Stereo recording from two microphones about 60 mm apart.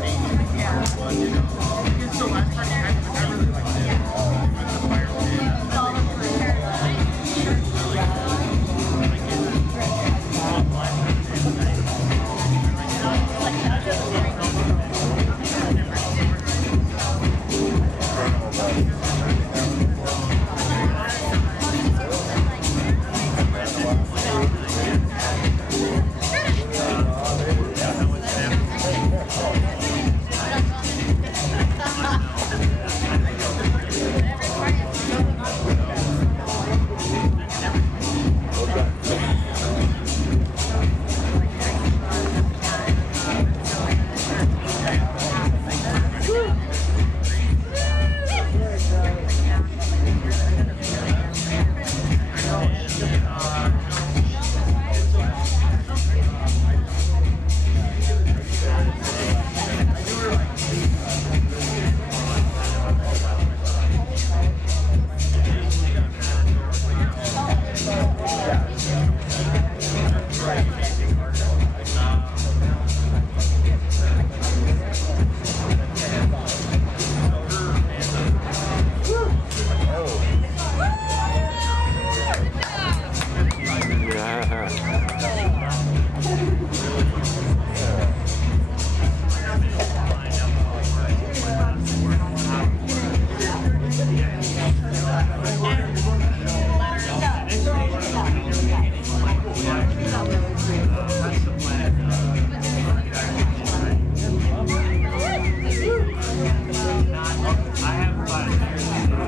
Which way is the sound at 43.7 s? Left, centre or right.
Left.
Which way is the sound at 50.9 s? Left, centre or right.
Left.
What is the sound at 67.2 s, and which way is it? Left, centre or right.
Music, left.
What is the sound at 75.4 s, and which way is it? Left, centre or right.
Music, left.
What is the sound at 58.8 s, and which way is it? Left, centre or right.
Music, left.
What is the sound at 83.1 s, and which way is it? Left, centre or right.
Music, left.